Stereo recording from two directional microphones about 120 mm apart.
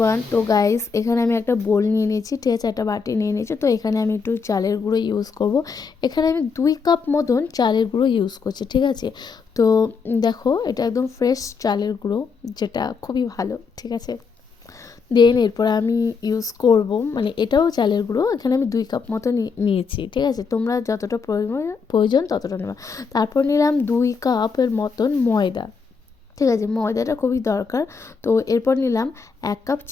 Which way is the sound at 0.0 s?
25° left (ahead or behind).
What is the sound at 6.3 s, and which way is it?
A woman's voice, 25° left (ahead or behind).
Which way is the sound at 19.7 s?
45° left (ahead or behind).